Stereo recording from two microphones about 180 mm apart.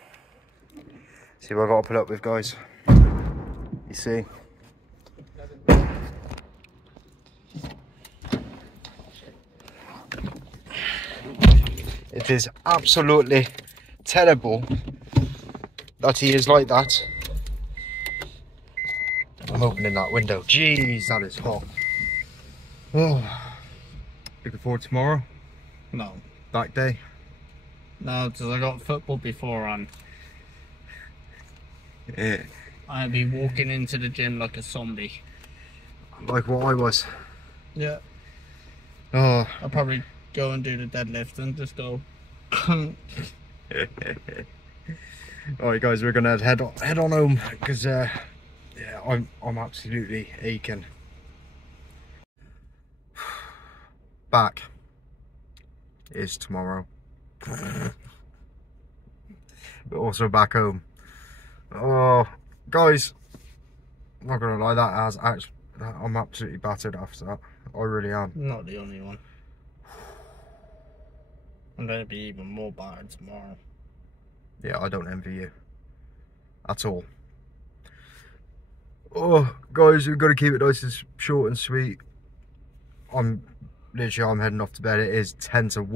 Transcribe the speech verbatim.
See what I got to put up with, guys. You see. It is absolutely terrible that he is like that. I'm opening that window. Jeez, that is hot. Oh. Looking forward to tomorrow? No. Back day? No, because I got football beforehand. Yeah. I'll be walking into the gym like a zombie. Like what I was? Yeah. Oh. I'll probably go and do the deadlift and just go. Alright guys, we're gonna head on, head on home because uh, yeah, I'm, I'm absolutely aching. Back is tomorrow. But also back home. Oh, guys, I'm not gonna lie, that has actually, I'm absolutely battered after that. I really am. Not the only one. I'm gonna be even more battered tomorrow. Yeah, I don't envy you at all. Oh, guys, we've got to keep it nice and short and sweet. I'm literally, I'm heading off to bed. It is ten to one.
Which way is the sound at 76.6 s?
10° left (ahead or behind).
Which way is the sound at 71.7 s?
30° right (ahead or behind).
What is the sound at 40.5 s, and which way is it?
A man's voice, 35° right (ahead or behind).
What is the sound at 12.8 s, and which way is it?
Speech, centre (ahead or behind).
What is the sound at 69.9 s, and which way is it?
Gasp, 10° left (ahead or behind).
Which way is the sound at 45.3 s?
10° left (ahead or behind).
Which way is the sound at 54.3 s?
10° left (ahead or behind).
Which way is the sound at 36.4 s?
5° left (ahead or behind).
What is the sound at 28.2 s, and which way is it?
A man's voice, 35° right (ahead or behind).